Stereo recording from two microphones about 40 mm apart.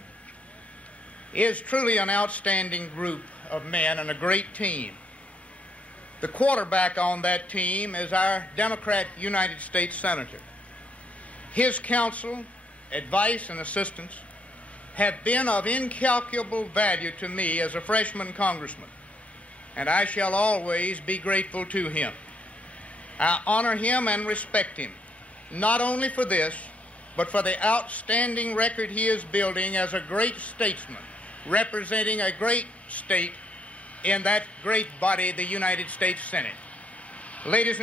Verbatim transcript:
is truly an outstanding group of men and a great team. The quarterback on that team is our Democrat United States Senator. His counsel, advice, and assistance have been of incalculable value to me as a freshman congressman, and I shall always be grateful to him. I honor him and respect him, not only for this, but for the outstanding record he is building as a great statesman, representing a great state in that great body, the United States Senate. Ladies and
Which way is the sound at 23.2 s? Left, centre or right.
Left.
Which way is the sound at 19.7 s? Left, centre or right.
Left.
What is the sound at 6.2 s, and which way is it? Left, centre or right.
Speech, left.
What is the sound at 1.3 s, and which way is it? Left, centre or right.
Speech, left.